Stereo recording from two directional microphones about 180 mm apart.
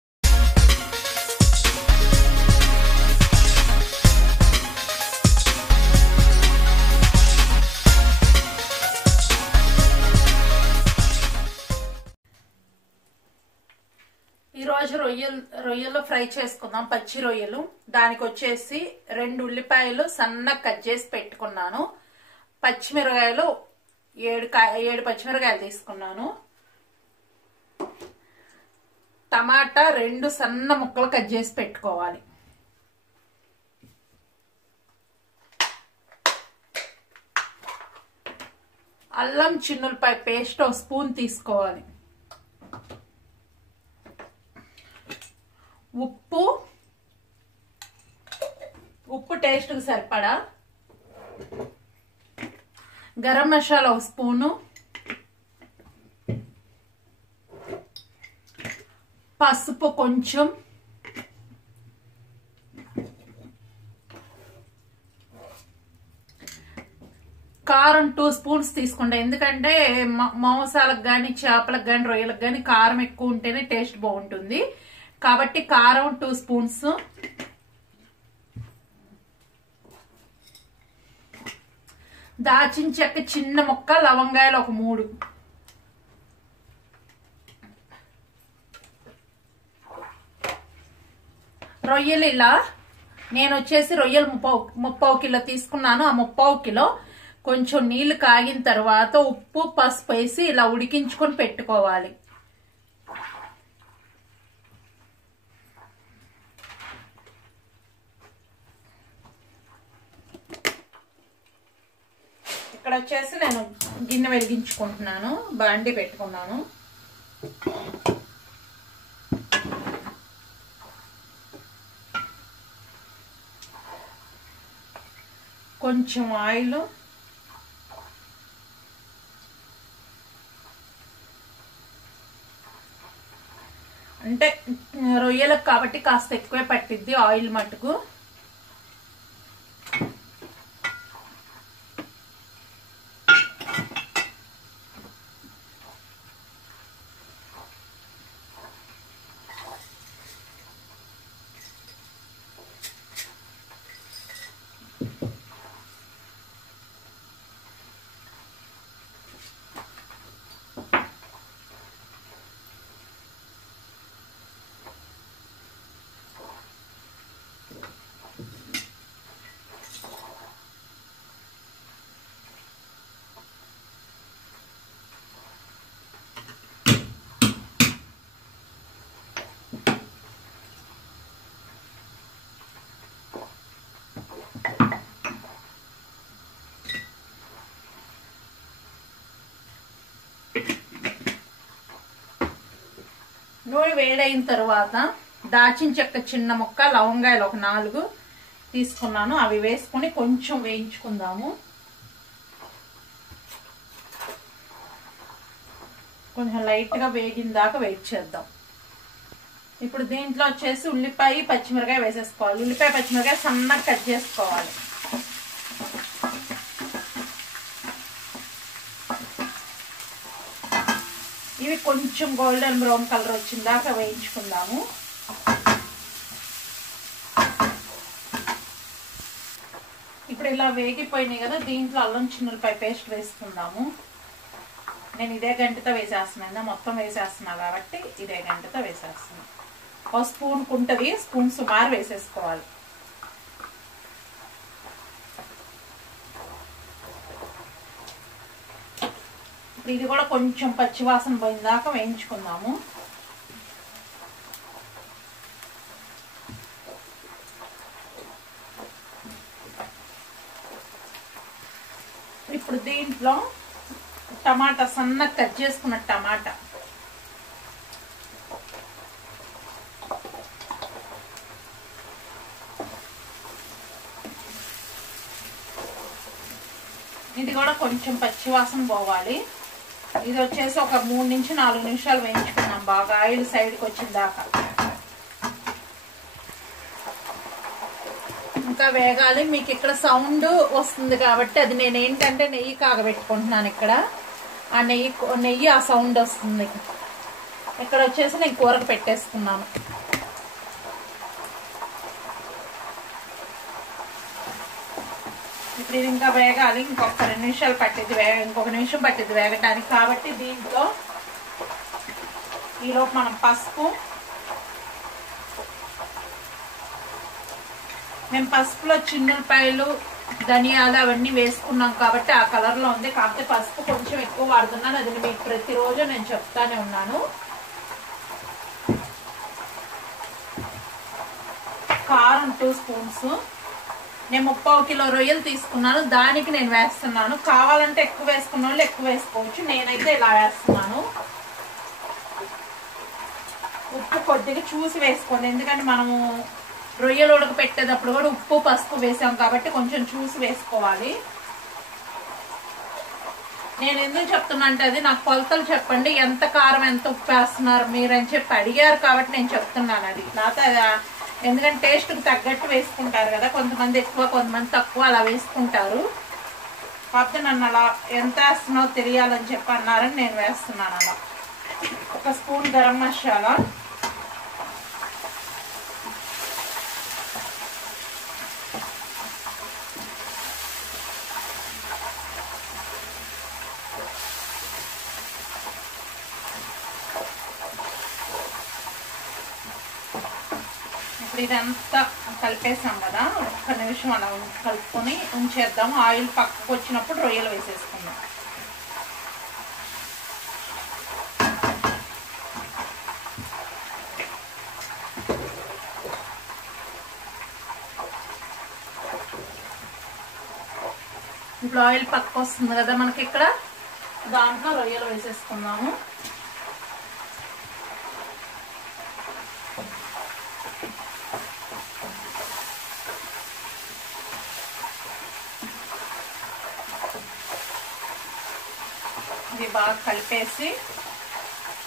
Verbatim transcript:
ఈ రోజు రొయ్యలు రొయ్యలు ఫ్రై చేసుకుందాం. పచ్చి రొయ్యలు. దానికి వచ్చేసి రెండు ఉల్లిపాయలు సన్నగా కట్ చేసి పెట్టుకున్నాను. పచ్చిమిరకాయలు ఏడు ఏడు పచ్చిమిరకాయలు తీసుకున్నాను. టమాటా రెండు సన్న ముక్కలు కట్ చేసి పెట్టుకోవాలి. అల్లం చిన్నులపాయ పేస్ట్ ఒక స్పూన్ తీసుకోవాలి. ఉప్పు ఉప్పు టేస్ట్కి సరిపడా. గరం మసాలా ఒక స్పూను. పసుపు కొంచెం. కారం టూ స్పూన్స్ తీసుకుంటా. ఎందుకంటే మాంసాలకు కానీ చేపలకు కానీ రొయ్యలకు కానీ కారం ఎక్కువ ఉంటేనే టేస్ట్ బాగుంటుంది. కాబట్టి కారం టూ స్పూన్స్. దాచిన చెక్క చిన్న ముక్క, లవంగాయలు ఒక మూడు. రొయ్యలు ఇలా నేను వచ్చేసి రొయ్యలు ముప్పావు ముప్పావు కిలో తీసుకున్నాను. ఆ ముప్పావు కిలో కొంచెం నీళ్లు కాగిన తర్వాత ఉప్పు పసుపు వేసి ఇలా ఉడికించుకొని పెట్టుకోవాలి. ఇక్కడ వచ్చేసి నేను గిన్నె వెలిగించుకుంటున్నాను. బాండి పెట్టుకున్నాను. కొంచెం ఆయిల్, అంటే రొయ్యలకు కాబట్టి కాస్త ఎక్కువే పట్టిద్ది ఆయిల్ మట్టుకు. నూనె వేడైన తర్వాత దాచిన చెక్క చిన్న ముక్క, లవంగాయలు ఒక నాలుగు తీసుకున్నాను. అవి వేసుకొని కొంచెం వేయించుకుందాము. కొంచెం లైట్ గా వేగిన దాకా వెయిట్ చేద్దాం. ఇప్పుడు దీంట్లో వచ్చేసి ఉల్లిపాయ పచ్చిమిరకాయ వేసేసుకోవాలి. ఉల్లిపాయ పచ్చిమిరకాయ సన్నగా కట్ చేసుకోవాలి. ఇవి కొంచెం గోల్డెన్ బ్రౌన్ కలర్ వచ్చిన దాకా వేయించుకుందాము. ఇప్పుడు ఇలా వేగిపోయినాయి కదా, దీంట్లో అల్లం చిన్నులపాయ పేస్ట్ వేసుకుందాము. నేను ఇదే గంటతో వేసేస్తున్నాను, మొత్తం వేసేస్తున్నా కాబట్టి ఇదే గంటతో వేసేస్తున్నాను. ఒక స్పూన్ ఉంటుంది, స్పూన్ సుమారు వేసేసుకోవాలి. ఇప్పుడు ఇది కూడా కొంచెం పచ్చివాసన పోయిందాకా వేయించుకుందాము. ఇప్పుడు దీంట్లో టమాటా సన్నగా కట్ చేసుకున్న టమాటా ఇది కూడా కొంచెం పచ్చివాసన పోవాలి. ఇది వచ్చేసి ఒక మూడు నుంచి నాలుగు నిమిషాలు వేయించుకున్నాం బాగా ఆయిల్ సైడ్కి వచ్చిన దాకా. ఇంకా వేగాలి. మీకు ఇక్కడ సౌండ్ వస్తుంది కాబట్టి అది నేను ఏంటంటే నెయ్యి కాగబెట్టుకుంటున్నాను. ఇక్కడ ఆ నెయ్యి నెయ్యి ఆ సౌండ్ వస్తుంది. ఇక్కడ వచ్చేసి నేను కూరకు పెట్టేసుకున్నాను. ఇప్పుడు ఇది ఇంకా వేగాలి, ఇంకొక రెండు నిమిషాలు పట్టింది వేగ ఇంకొక నిమిషం పట్టింది వేగటానికి. కాబట్టి దీంట్లో ఈలోపు మనం పసుపు మేము పసుపులో చిన్నులపాయలు ధనియాలు అవన్నీ వేసుకున్నాం కాబట్టి ఆ కలర్లో ఉంది. కాకపోతే పసుపు కొంచెం ఎక్కువ వాడుతున్నాను, అది మీకు ప్రతిరోజు నేను చెప్తానే ఉన్నాను. కారం టూ స్పూన్స్. నేను ముప్పావు కిలో రొయ్యలు తీసుకున్నాను, దానికి నేను వేస్తున్నాను. కావాలంటే ఎక్కువ వేసుకున్న వాళ్ళు ఎక్కువ వేసుకోవచ్చు, నేనైతే ఇలా వేస్తున్నాను. ఉప్పు కొద్దిగా చూసి వేసుకోండి, ఎందుకంటే మనము రొయ్యలు ఉడక పెట్టేటప్పుడు కూడా ఉప్పు పసుపు వేసాం కాబట్టి కొంచెం చూసి వేసుకోవాలి. నేను ఎందుకు చెప్తున్నా అంటే అది నాకు కొలతలు చెప్పండి, ఎంత కారం ఎంత ఉప్పు వేస్తున్నారు మీరు అని చెప్పి అడిగారు కాబట్టి నేను చెప్తున్నాను. అది నాతో ఎందుకంటే టేస్ట్కి తగ్గట్టు వేసుకుంటారు కదా, కొంతమంది ఎక్కువ కొంతమంది తక్కువ అలా వేసుకుంటారు. కాకపోతే నన్ను అలా ఎంత వేస్తున్నావో తెలియాలని చెప్పి అన్నారని నేను వేస్తున్నాను. అలా ఒక స్పూన్ గరం మసాలా, ఇదంతా కలిపేసాం కదా, ఒక్క నిమిషం అలా కలుపుకొని ఉంచేద్దాం. ఆయిల్ పక్కకు వచ్చినప్పుడు రొయ్యలు వేసేసుకుందాం. ఇప్పుడు ఆయిల్ పక్కకు వస్తుంది కదా మనకి, ఇక్కడ దాంట్లో రొయ్యలు వేసేసుకుందాము. ఇది బాగా కలిపేసి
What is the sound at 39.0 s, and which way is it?
A woman's voice, 10° right (ahead or behind).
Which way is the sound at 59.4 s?
15° right (ahead or behind).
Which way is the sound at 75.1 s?
10° right (ahead or behind).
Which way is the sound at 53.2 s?
15° right (ahead or behind).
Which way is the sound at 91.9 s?
15° right (ahead or behind).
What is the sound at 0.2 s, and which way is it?
Music, centre (ahead or behind).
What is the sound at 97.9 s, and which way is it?
A woman's voice, 15° right (ahead or behind).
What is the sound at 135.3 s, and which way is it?
A woman's voice, 15° right (ahead or behind).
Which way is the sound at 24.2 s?
15° right (ahead or behind).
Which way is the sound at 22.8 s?
15° right (ahead or behind).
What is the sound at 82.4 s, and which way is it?
A woman's voice, 15° right (ahead or behind).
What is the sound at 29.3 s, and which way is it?
A woman's voice, 15° right (ahead or behind).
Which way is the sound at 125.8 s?
10° right (ahead or behind).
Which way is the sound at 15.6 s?
15° right (ahead or behind).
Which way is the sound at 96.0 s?
10° right (ahead or behind).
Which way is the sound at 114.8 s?
20° right (ahead or behind).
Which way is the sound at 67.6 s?
15° right (ahead or behind).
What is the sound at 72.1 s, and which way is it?
A woman's voice, 10° right (ahead or behind).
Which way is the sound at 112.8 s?
10° right (ahead or behind).